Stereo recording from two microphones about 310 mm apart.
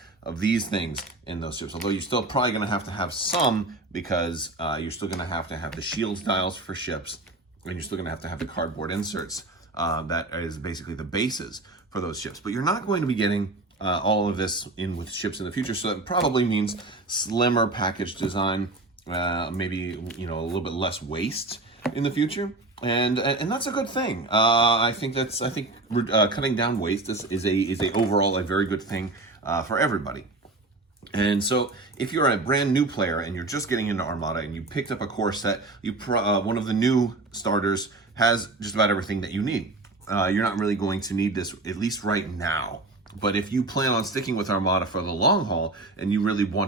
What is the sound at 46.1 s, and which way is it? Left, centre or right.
Speech, right.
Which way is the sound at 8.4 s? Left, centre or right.
Centre.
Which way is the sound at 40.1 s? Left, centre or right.
Centre.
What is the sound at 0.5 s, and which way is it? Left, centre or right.
Speech, centre.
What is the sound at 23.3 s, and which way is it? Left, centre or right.
Speech, centre.